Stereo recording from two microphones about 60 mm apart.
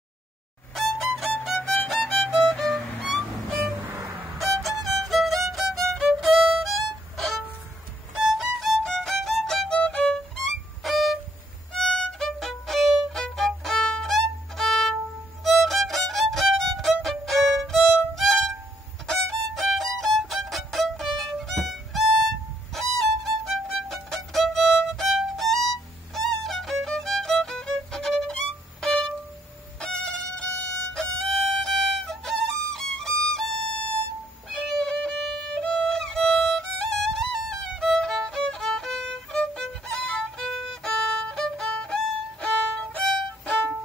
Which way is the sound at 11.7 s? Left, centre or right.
Centre.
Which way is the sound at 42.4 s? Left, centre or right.
Centre.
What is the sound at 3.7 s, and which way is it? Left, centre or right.
Music, right.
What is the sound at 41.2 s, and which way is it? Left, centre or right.
Music, centre.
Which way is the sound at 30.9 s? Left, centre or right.
Centre.